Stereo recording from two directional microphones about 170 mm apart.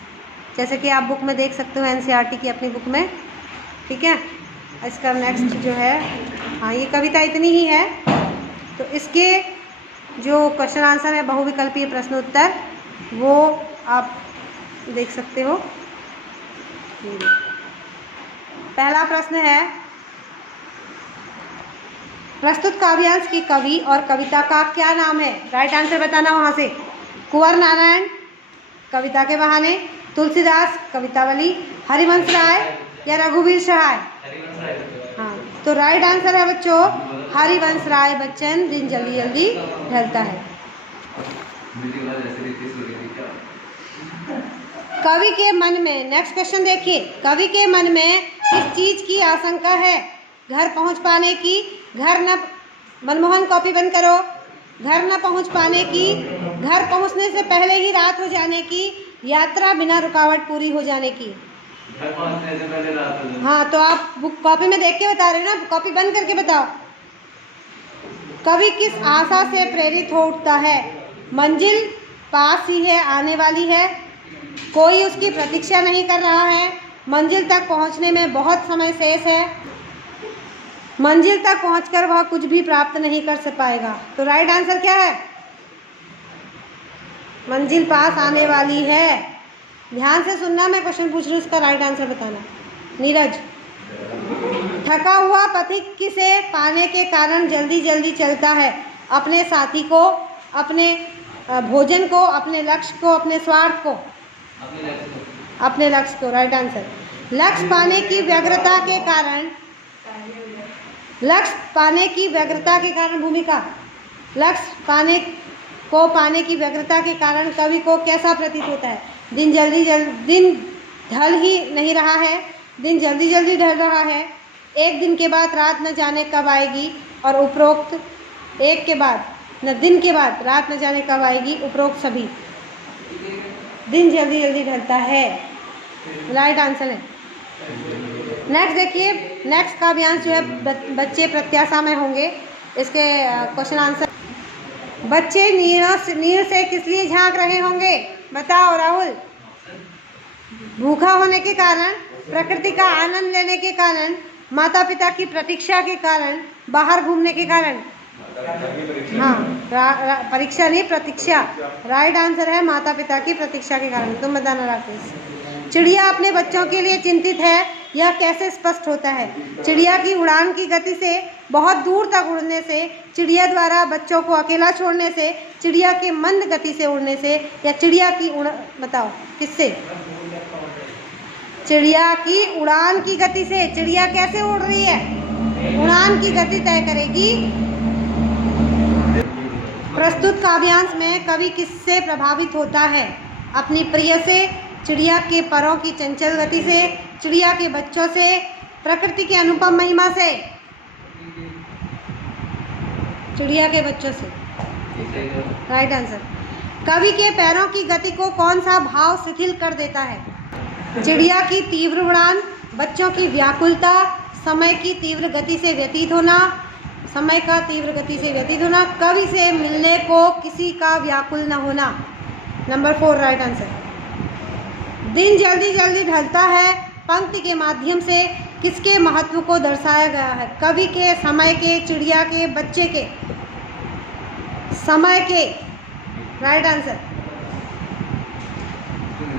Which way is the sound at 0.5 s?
15° right (ahead or behind).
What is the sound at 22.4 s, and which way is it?
A woman's voice, 25° right (ahead or behind).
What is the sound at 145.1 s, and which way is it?
A woman's voice, 20° right (ahead or behind).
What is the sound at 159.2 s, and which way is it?
A woman's voice, 20° right (ahead or behind).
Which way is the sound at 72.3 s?
25° right (ahead or behind).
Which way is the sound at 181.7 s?
20° right (ahead or behind).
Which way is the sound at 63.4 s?
25° right (ahead or behind).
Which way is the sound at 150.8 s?
20° right (ahead or behind).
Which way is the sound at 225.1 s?
30° right (ahead or behind).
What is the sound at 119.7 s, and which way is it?
A woman's voice, 25° right (ahead or behind).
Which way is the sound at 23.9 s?
25° right (ahead or behind).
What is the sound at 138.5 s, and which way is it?
A woman's voice, 20° right (ahead or behind).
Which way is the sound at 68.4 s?
25° right (ahead or behind).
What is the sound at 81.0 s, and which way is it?
A woman's voice, 20° right (ahead or behind).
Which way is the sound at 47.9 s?
25° right (ahead or behind).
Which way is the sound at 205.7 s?
20° right (ahead or behind).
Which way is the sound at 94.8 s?
25° right (ahead or behind).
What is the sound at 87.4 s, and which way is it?
A woman's voice, 20° right (ahead or behind).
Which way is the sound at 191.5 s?
20° right (ahead or behind).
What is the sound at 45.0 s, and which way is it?
A woman's voice, 20° right (ahead or behind).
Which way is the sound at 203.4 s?
30° right (ahead or behind).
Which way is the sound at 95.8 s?
25° right (ahead or behind).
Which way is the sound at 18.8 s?
20° right (ahead or behind).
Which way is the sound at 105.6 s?
20° right (ahead or behind).